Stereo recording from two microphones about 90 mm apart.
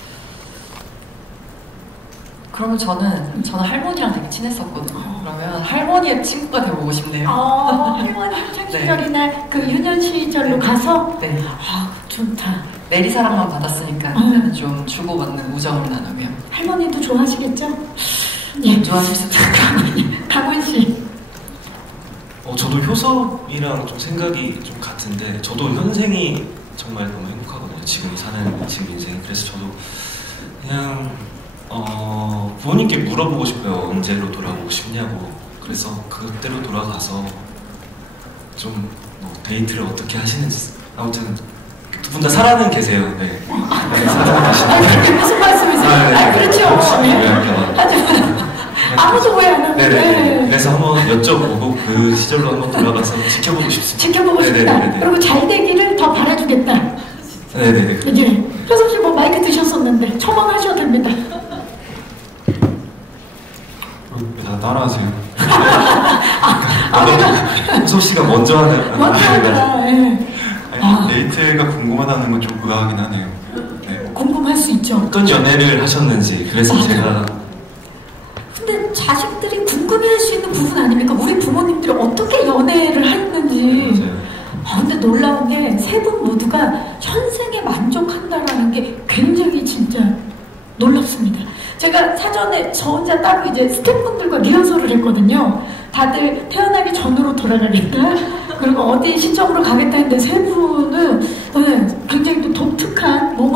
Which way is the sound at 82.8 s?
85° right.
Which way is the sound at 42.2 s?
90° right.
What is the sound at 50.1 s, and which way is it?
A woman's voice, 85° right.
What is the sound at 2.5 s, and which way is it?
A woman's voice, 90° right.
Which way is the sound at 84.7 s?
90° right.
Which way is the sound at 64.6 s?
90° right.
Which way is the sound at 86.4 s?
90° right.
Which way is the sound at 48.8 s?
90° right.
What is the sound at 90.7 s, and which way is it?
A woman's voice, 80° right.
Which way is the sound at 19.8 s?
90° right.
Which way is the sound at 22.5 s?
85° right.